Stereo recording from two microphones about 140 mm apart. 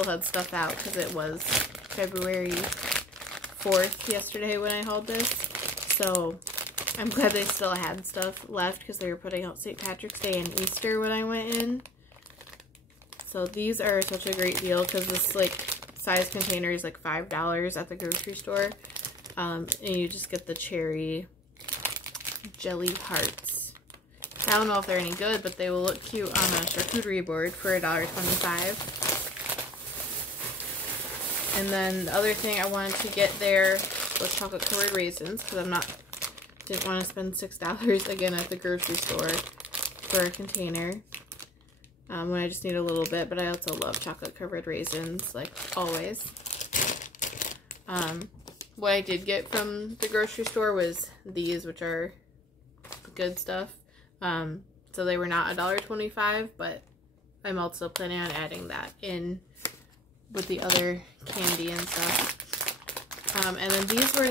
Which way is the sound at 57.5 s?
5° right (ahead or behind).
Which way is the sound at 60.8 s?
5° right (ahead or behind).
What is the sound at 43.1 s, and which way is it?
Speech, 15° left (ahead or behind).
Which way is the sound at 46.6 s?
65° left (ahead or behind).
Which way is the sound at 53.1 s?
5° left (ahead or behind).